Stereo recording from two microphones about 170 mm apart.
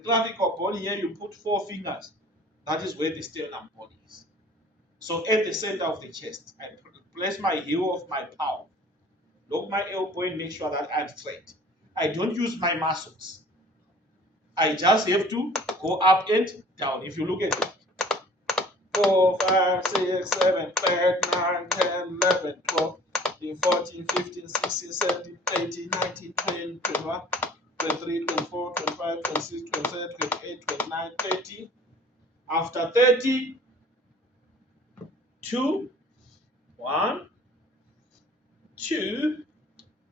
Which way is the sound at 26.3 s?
10° left (ahead or behind).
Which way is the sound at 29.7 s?
10° left (ahead or behind).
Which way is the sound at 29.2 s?
10° left (ahead or behind).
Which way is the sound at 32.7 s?
15° right (ahead or behind).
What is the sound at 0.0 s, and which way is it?
Speech, 25° right (ahead or behind).